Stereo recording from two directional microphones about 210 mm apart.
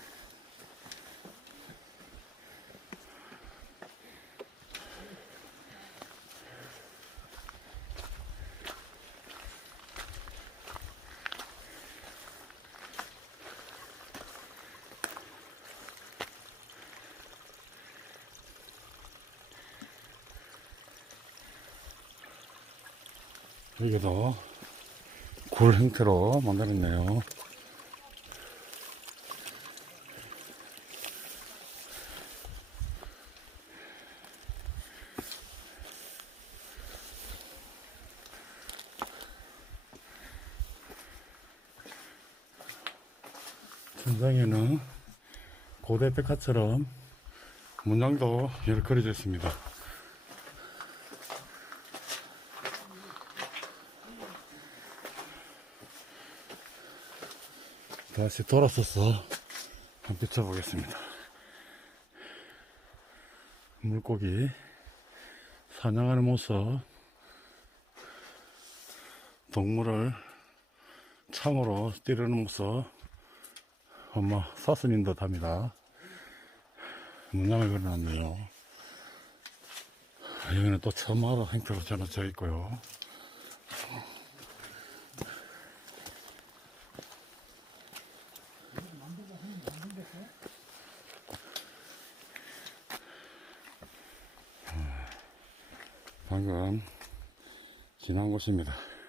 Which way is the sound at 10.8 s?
Centre (ahead or behind).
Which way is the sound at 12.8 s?
Centre (ahead or behind).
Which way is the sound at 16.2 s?
Centre (ahead or behind).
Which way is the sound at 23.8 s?
30° right (ahead or behind).